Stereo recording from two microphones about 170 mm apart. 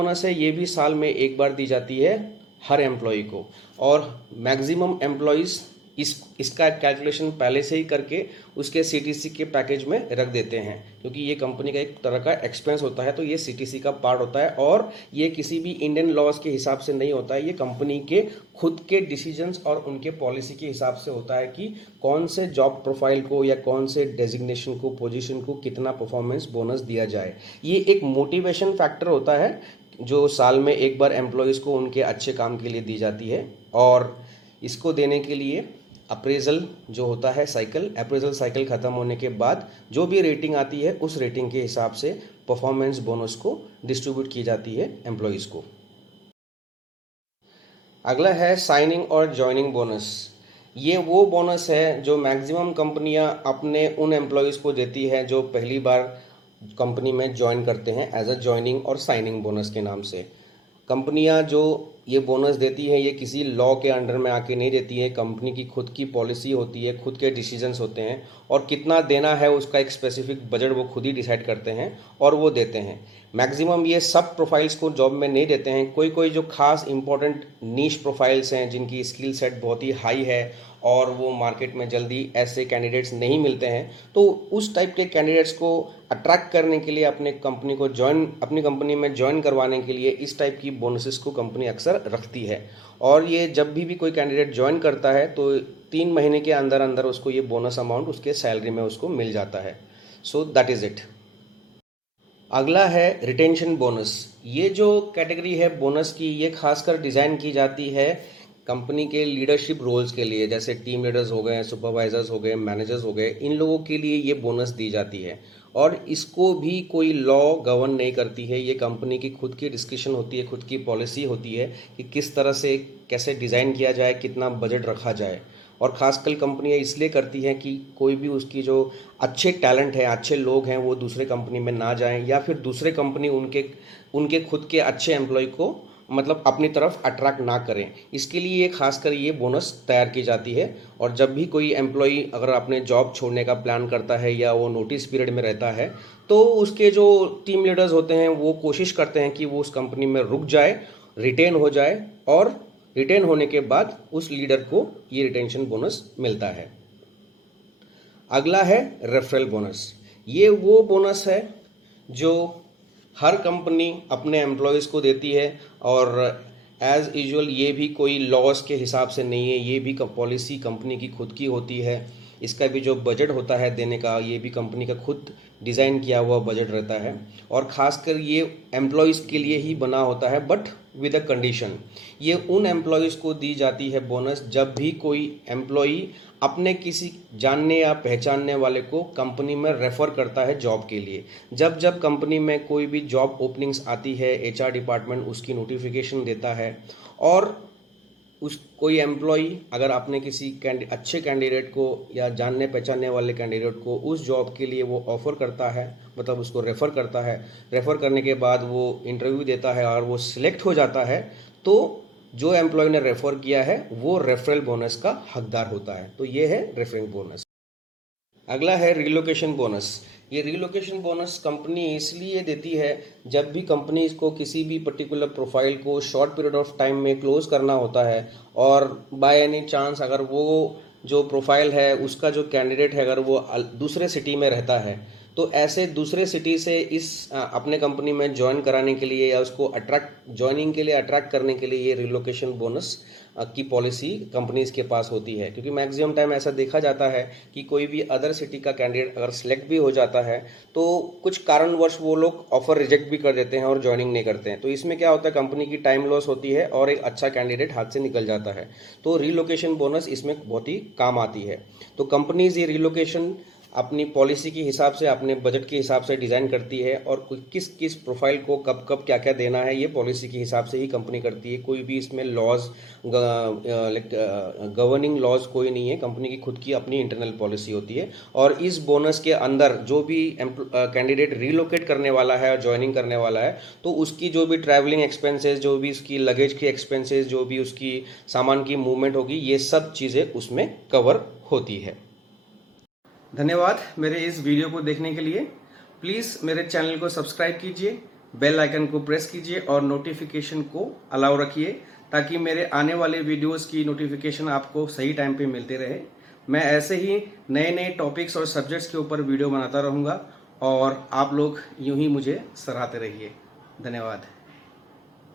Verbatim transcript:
Bonus है ये भी साल में एक बार दी जाती है हर एम्प्लॉय को, और मैक्सिमम एम्प्लॉयज़ इस इसका कैलकुलेशन पहले से ही करके उसके सीटीसी के पैकेज में रख देते हैं, क्योंकि ये कंपनी का एक तरह का एक्सपेंस होता है, तो ये सीटीसी का पार्ट होता है और ये किसी भी इंडियन लॉज के हिसाब से नहीं होता है, ये कंपनी के खुद के डिसीजंस और उनके पॉलिसी के हिसाब से होता है कि कौन से जॉब प्रोफाइल को या कौन से डेजिग्नेशन को, पोजीशन को कितना परफॉर्मेंस बोनस दिया जाए। ये एक मोटिवेशन फैक्टर होता है जो साल में एक बार एम्प्लॉयज़ को उनके अच्छे काम के लिए दी जाती है, और इसको देने के लिए अप्रेजल जो होता है साइकिल, अप्रेजल साइकिल ख़त्म होने के बाद जो भी रेटिंग आती है उस रेटिंग के हिसाब से परफॉर्मेंस बोनस को डिस्ट्रीब्यूट की जाती है एम्प्लॉयज़ को। अगला है साइनिंग और जॉइनिंग बोनस। ये वो बोनस है जो मैक्सिमम कंपनियां अपने उन एम्प्लॉयज़ को देती है जो पहली बार कंपनी में ज्वाइन करते हैं एज अ जॉइनिंग और साइनिंग बोनस के नाम से। कंपनियां जो ये बोनस देती है ये किसी लॉ के अंडर में आके नहीं देती है, कंपनी की खुद की पॉलिसी होती है, खुद के डिसीजंस होते हैं, और कितना देना है उसका एक स्पेसिफिक बजट वो खुद ही डिसाइड करते हैं और वो देते हैं। मैक्सिमम ये सब प्रोफाइल्स को जॉब में नहीं देते हैं, कोई कोई जो खास इंपॉर्टेंट नीश प्रोफाइल्स हैं जिनकी स्किल सेट बहुत ही हाई है और वो मार्केट में जल्दी ऐसे कैंडिडेट्स नहीं मिलते हैं, तो उस टाइप के कैंडिडेट्स को अट्रैक्ट करने के लिए अपने कंपनी को ज्वाइन अपनी कंपनी में ज्वाइन करवाने के लिए इस टाइप की बोनसेस को कंपनी अक्सर रखती है। और ये जब भी भी कोई कैंडिडेट ज्वाइन करता है तो तीन महीने के अंदर अंदर उसको ये बोनस अमाउंट उसके सैलरी में उसको मिल जाता है। So that is it. अगला है रिटेंशन बोनस। ये जो कैटेगरी है बोनस की, ये खासकर डिज़ाइन की जाती है कंपनी के लीडरशिप रोल्स के लिए, जैसे टीम लीडर्स हो गए, सुपरवाइजर्स हो गए, मैनेजर्स हो गए, इन लोगों के लिए ये बोनस दी जाती है। और इसको भी कोई लॉ गवर्न नहीं करती है, ये कंपनी की खुद की डिस्कशन होती है, खुद की पॉलिसी होती है कि किस तरह से कैसे डिज़ाइन किया जाए, कितना बजट रखा जाए। और ख़ासकर कंपनियाँ इसलिए करती हैं कि कोई भी उसकी जो अच्छे टैलेंट है, अच्छे लोग हैं, वो दूसरे कंपनी में ना जाएं, या फिर दूसरे कंपनी उनके उनके खुद के अच्छे एम्प्लॉय को मतलब अपनी तरफ अट्रैक्ट ना करें। इसके लिए खासकर ये बोनस तैयार की जाती है। और जब भी कोई एम्प्लॉई अगर अपने जॉब छोड़ने का प्लान करता है या वो नोटिस पीरियड में रहता है, तो उसके जो टीम लीडर्स होते हैं वो कोशिश करते हैं कि वो उस कंपनी में रुक जाए, रिटेन हो जाए, और रिटेन होने के बाद उस लीडर को ये रिटेंशन बोनस मिलता है। अगला है रेफरल बोनस। ये वो बोनस है जो हर कंपनी अपने एम्प्लॉयज़ को देती है और एज़ यूजुअल ये भी कोई लॉस के हिसाब से नहीं है, ये भी पॉलिसी कंपनी की खुद की होती है। इसका भी जो बजट होता है देने का, ये भी कंपनी का खुद डिज़ाइन किया हुआ बजट रहता है और ख़ासकर ये एम्प्लॉयज़ के लिए ही बना होता है, बट विद अ कंडीशन। ये उन एम्प्लॉयज़ को दी जाती है बोनस जब भी कोई एम्प्लॉई अपने किसी जानने या पहचानने वाले को कंपनी में रेफ़र करता है जॉब के लिए। जब जब कंपनी में कोई भी जॉब ओपनिंग्स आती है, एचआर डिपार्टमेंट उसकी नोटिफिकेशन देता है और उस कोई एम्प्लॉई अगर आपने किसी कैंडि अच्छे कैंडिडेट को या जानने पहचानने वाले कैंडिडेट को उस जॉब के लिए वो ऑफ़र करता है, मतलब उसको रेफ़र करता है, रेफ़र करने के बाद वो इंटरव्यू देता है और वो सिलेक्ट हो जाता है, तो जो एम्प्लॉय ने रेफ़र किया है वो रेफरल बोनस का हकदार होता है। तो ये है रेफरिंग बोनस। अगला है रिलोकेशन बोनस। ये रिलोकेशन बोनस कंपनी इसलिए देती है जब भी कंपनी को किसी भी पर्टिकुलर प्रोफाइल को शॉर्ट पीरियड ऑफ टाइम में क्लोज करना होता है और बाय एनी चांस अगर वो जो प्रोफाइल है उसका जो कैंडिडेट है अगर वो दूसरे सिटी में रहता है, तो ऐसे दूसरे सिटी से इस अपने कंपनी में ज्वाइन कराने के लिए या उसको अट्रैक्ट ज्वाइनिंग के लिए अट्रैक्ट करने के लिए ये रिलोकेशन बोनस की पॉलिसी कंपनीज के पास होती है। क्योंकि मैक्सिमम टाइम ऐसा देखा जाता है कि कोई भी अदर सिटी का कैंडिडेट अगर सिलेक्ट भी हो जाता है तो कुछ कारणवश वो लोग ऑफर रिजेक्ट भी कर देते हैं और ज्वाइनिंग नहीं करते हैं। तो इसमें क्या होता है, कंपनी की टाइम लॉस होती है और एक अच्छा कैंडिडेट हाथ से निकल जाता है। तो रिलोकेशन बोनस इसमें बहुत ही काम आती है। तो कंपनीज ये रिलोकेशन अपनी पॉलिसी के हिसाब से, अपने बजट के हिसाब से डिज़ाइन करती है और किस किस प्रोफाइल को कब कब क्या क्या देना है ये पॉलिसी के हिसाब से ही कंपनी करती है। कोई भी इसमें लॉज लाइक गवर्निंग लॉज कोई नहीं है, कंपनी की खुद की अपनी इंटरनल पॉलिसी होती है। और इस बोनस के अंदर जो भी कैंडिडेट रिलोकेट करने वाला है और ज्वाइनिंग करने वाला है तो उसकी जो भी ट्रैवलिंग एक्सपेंसेस, जो भी उसकी लगेज की एक्सपेंसेस, जो भी उसकी सामान की मूवमेंट होगी, ये सब चीज़ें उसमें कवर होती है। धन्यवाद मेरे इस वीडियो को देखने के लिए। प्लीज़ मेरे चैनल को सब्सक्राइब कीजिए, बेल आइकन को प्रेस कीजिए और नोटिफिकेशन को अलाउ रखिए ताकि मेरे आने वाले वीडियोस की नोटिफिकेशन आपको सही टाइम पे मिलते रहे। मैं ऐसे ही नए नए टॉपिक्स और सब्जेक्ट्स के ऊपर वीडियो बनाता रहूँगा और आप लोग यूं ही मुझे सराहते रहिए। धन्यवाद।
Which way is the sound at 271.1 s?
40° right (ahead or behind).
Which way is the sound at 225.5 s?
25° right (ahead or behind).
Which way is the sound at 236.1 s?
35° right (ahead or behind).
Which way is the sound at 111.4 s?
25° right (ahead or behind).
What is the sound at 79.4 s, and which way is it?
Speech, 40° right (ahead or behind).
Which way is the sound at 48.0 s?
25° right (ahead or behind).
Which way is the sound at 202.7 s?
35° right (ahead or behind).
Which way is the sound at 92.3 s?
45° right (ahead or behind).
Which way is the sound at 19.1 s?
40° right (ahead or behind).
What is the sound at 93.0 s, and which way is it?
Speech, 25° right (ahead or behind).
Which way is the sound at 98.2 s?
30° right (ahead or behind).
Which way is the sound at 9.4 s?
30° right (ahead or behind).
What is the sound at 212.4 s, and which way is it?
A man's voice, 35° right (ahead or behind).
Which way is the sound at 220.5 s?
40° right (ahead or behind).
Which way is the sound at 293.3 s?
5° left (ahead or behind).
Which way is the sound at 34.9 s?
40° right (ahead or behind).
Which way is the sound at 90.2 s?
25° right (ahead or behind).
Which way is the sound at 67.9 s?
30° right (ahead or behind).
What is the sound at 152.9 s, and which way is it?
A man's voice, 35° right (ahead or behind).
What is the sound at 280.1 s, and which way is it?
Speech, 40° right (ahead or behind).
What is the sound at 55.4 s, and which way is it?
A man's voice, 40° right (ahead or behind).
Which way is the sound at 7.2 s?
35° right (ahead or behind).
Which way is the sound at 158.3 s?
30° right (ahead or behind).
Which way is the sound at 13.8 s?
35° right (ahead or behind).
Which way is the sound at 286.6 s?
40° right (ahead or behind).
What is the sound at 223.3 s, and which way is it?
Speech, 30° right (ahead or behind).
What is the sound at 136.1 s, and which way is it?
A man's voice, 40° right (ahead or behind).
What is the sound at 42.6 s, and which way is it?
A man's voice, 25° right (ahead or behind).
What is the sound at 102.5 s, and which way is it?
A man's voice, 30° right (ahead or behind).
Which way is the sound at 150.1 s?
30° right (ahead or behind).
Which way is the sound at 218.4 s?
30° right (ahead or behind).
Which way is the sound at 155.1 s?
35° right (ahead or behind).